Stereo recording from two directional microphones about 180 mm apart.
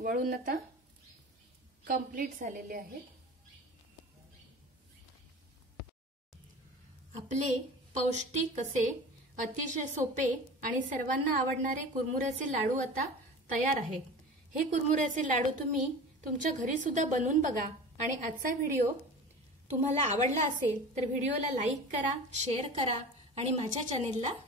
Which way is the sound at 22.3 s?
40° right (ahead or behind).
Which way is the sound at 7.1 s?
40° right (ahead or behind).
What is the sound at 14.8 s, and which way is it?
A woman's voice, 45° right (ahead or behind).